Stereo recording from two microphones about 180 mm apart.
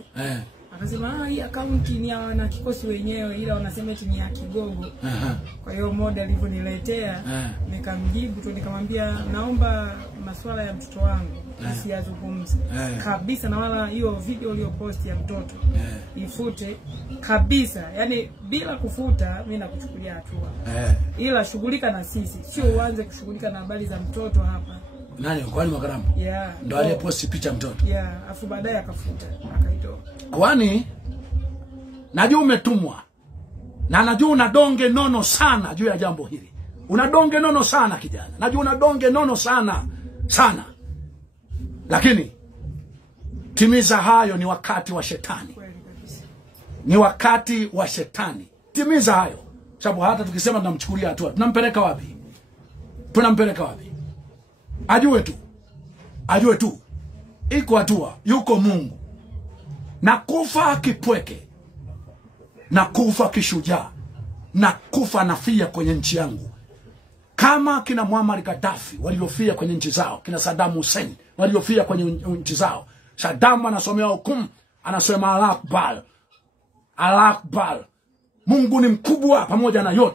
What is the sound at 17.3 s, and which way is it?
A woman's voice, 20° right (ahead or behind).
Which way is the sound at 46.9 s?
5° left (ahead or behind).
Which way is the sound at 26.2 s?
15° right (ahead or behind).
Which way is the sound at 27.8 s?
15° right (ahead or behind).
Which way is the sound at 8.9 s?
15° right (ahead or behind).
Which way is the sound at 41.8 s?
10° left (ahead or behind).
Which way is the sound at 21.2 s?
15° right (ahead or behind).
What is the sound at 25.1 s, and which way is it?
Speech, centre (ahead or behind).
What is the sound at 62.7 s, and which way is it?
Speech, centre (ahead or behind).